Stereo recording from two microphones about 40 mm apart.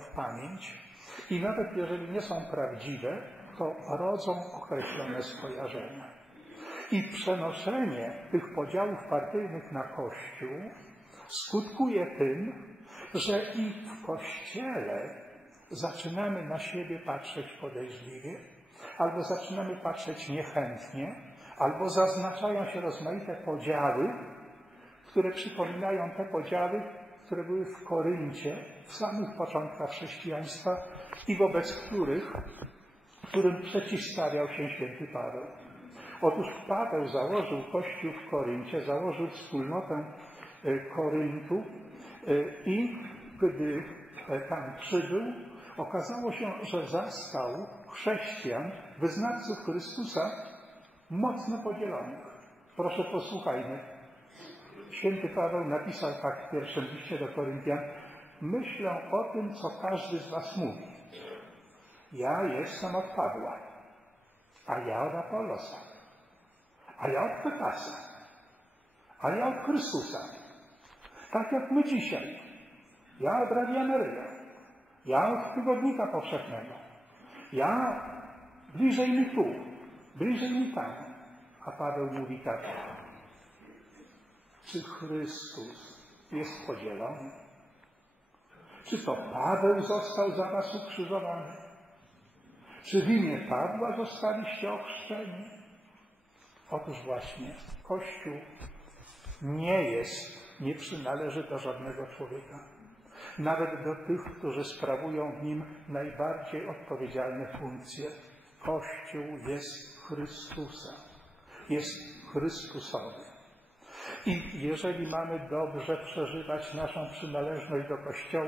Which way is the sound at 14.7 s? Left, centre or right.
Centre.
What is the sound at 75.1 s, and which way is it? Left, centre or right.
A man's voice, centre.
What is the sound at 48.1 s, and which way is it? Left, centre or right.
A man's voice, right.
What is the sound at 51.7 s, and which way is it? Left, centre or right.
A man's voice, centre.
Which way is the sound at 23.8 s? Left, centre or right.
Centre.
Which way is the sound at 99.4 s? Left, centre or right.
Centre.